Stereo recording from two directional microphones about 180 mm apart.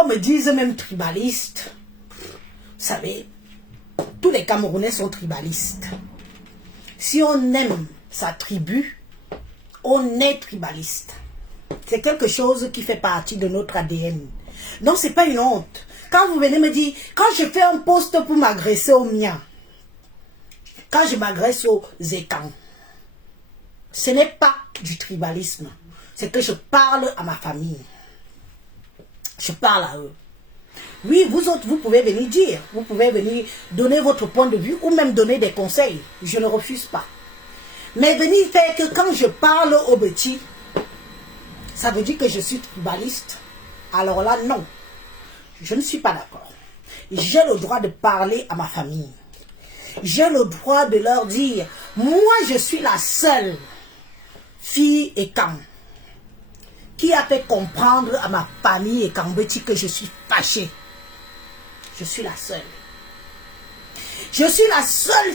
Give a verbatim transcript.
On me disait même tribaliste. Vous savez, tous les Camerounais sont tribalistes. Si on aime sa tribu, on est tribaliste. C'est quelque chose qui fait partie de notre A D N. Donc, ce n'est pas une honte. Quand vous venez me dire, quand je fais un post pour m'agresser au mien, quand je m'agresse aux Zékans, ce n'est pas du tribalisme. C'est que je parle à ma famille. Je parle à eux. Oui, vous autres, vous pouvez venir dire, vous pouvez venir donner votre point de vue ou même donner des conseils. Je ne refuse pas. Mais venir faire que quand je parle aux petits, ça veut dire que je suis tribaliste. Alors là, non. Je ne suis pas d'accord. J'ai le droit de parler à ma famille. J'ai le droit de leur dire, moi je suis la seule fille Ekan qui a fait comprendre à ma famille Ekambeti que je suis fâchée. Je suis la seule. Je suis la seule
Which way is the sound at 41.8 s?
15° left (ahead or behind).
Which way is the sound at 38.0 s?
15° left (ahead or behind).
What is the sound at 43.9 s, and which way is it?
Speech, 20° left (ahead or behind).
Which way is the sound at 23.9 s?
20° left (ahead or behind).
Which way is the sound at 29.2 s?
20° left (ahead or behind).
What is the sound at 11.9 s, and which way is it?
A woman's voice, 20° left (ahead or behind).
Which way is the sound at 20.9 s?
15° left (ahead or behind).